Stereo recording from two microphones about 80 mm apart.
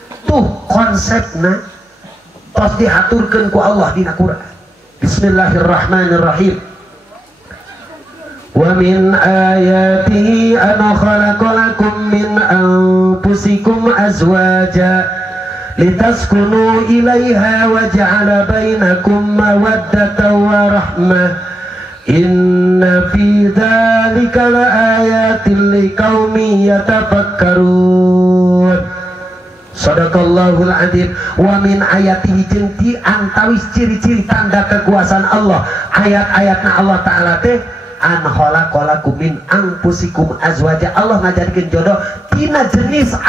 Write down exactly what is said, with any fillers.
tuh konsepnya pas diaturkan ku Allah dina Quran. Bismillahirrahmanirrahim. Wa min ayatihi an khalaqa lakum min anfusikum azwaja litaskunu ilaiha wa ja'ala bainakum mawaddatan wa rahmah inna fi dzalika laayatin liqaumin yatafakkarun. Sadaqallahul adzim. Wa min ayatihi jeung ti antawis ciri-ciri tanda kekuasaan Allah ayat-ayatna Allah Ta'ala teh an khalaqalakum min anfusikum azwaja. Allah ngajadikeun jodoh tina jenis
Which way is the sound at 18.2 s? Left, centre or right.
Centre.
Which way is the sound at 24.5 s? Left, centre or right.
Centre.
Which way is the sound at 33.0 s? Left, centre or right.
Centre.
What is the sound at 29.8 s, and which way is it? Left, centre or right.
Music, centre.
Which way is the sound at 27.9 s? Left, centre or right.
Right.